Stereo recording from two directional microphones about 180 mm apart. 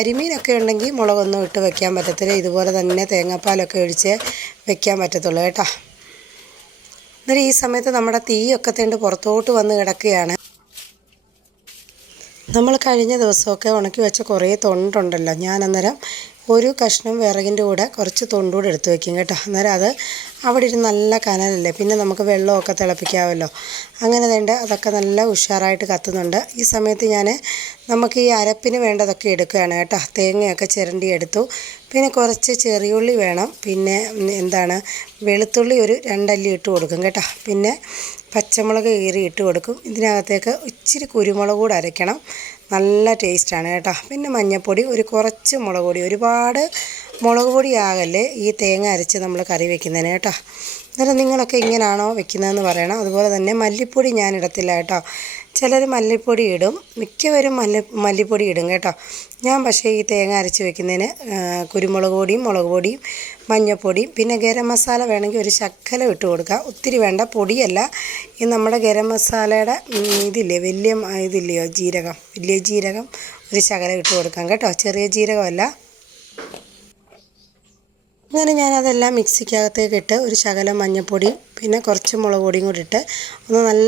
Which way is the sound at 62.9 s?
10° right (ahead or behind).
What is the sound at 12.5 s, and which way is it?
Speech, 35° right (ahead or behind).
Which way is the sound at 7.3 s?
15° right (ahead or behind).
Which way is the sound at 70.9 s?
10° right (ahead or behind).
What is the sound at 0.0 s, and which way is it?
Speech, 20° right (ahead or behind).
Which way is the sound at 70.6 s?
10° left (ahead or behind).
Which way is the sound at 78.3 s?
30° right (ahead or behind).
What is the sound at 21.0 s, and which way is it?
Speech, 25° right (ahead or behind).